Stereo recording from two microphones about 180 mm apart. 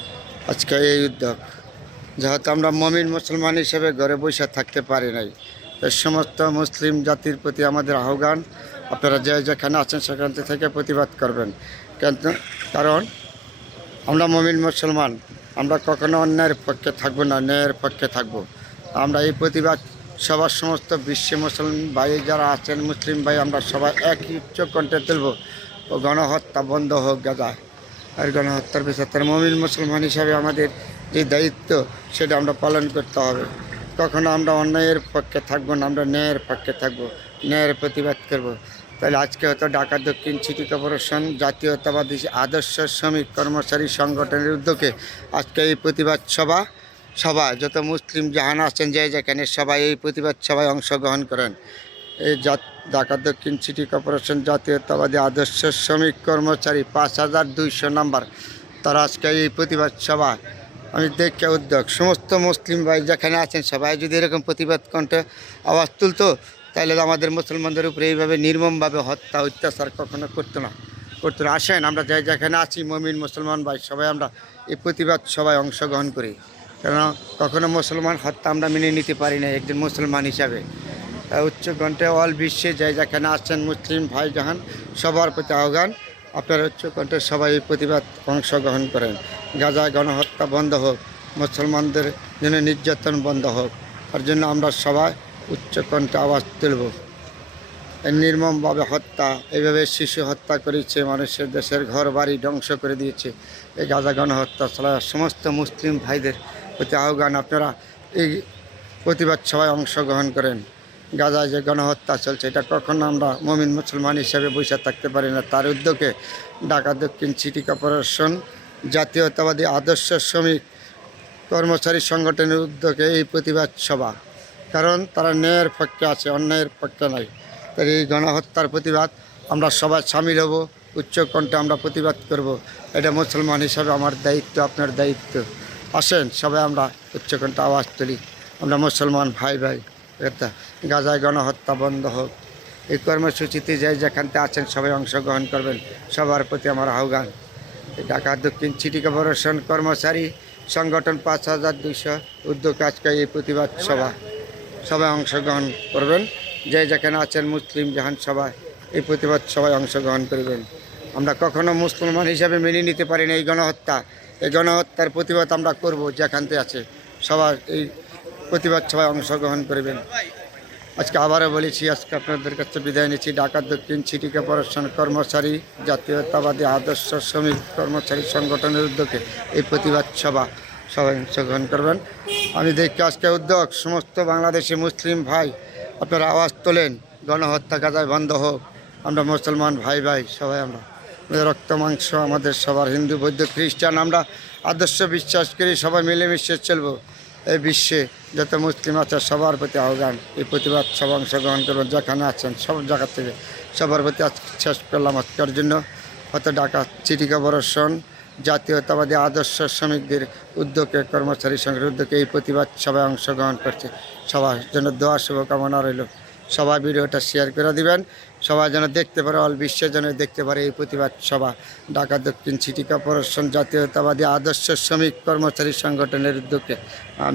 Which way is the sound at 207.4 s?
35° right (ahead or behind).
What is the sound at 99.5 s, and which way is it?
Speech, 10° right (ahead or behind).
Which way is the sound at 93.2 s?
25° right (ahead or behind).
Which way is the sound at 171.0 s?
5° right (ahead or behind).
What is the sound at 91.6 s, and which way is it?
A man's voice, 25° right (ahead or behind).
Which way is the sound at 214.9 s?
5° right (ahead or behind).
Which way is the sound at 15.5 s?
20° right (ahead or behind).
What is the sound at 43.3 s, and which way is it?
A man's voice, 25° right (ahead or behind).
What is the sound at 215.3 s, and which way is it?
Speech, 30° right (ahead or behind).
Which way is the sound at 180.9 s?
5° right (ahead or behind).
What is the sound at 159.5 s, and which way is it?
A man's voice, 10° right (ahead or behind).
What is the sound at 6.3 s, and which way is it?
Speech, 25° right (ahead or behind).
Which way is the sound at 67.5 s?
15° right (ahead or behind).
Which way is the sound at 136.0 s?
10° right (ahead or behind).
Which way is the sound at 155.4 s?
20° right (ahead or behind).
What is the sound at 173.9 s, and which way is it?
A man's voice, 10° right (ahead or behind).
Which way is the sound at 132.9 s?
10° right (ahead or behind).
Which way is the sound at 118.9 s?
5° right (ahead or behind).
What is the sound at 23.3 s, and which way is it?
A man's voice, 25° right (ahead or behind).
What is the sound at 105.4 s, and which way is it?
Speech, 10° right (ahead or behind).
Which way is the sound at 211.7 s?
35° right (ahead or behind).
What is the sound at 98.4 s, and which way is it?
A man's voice, 25° right (ahead or behind).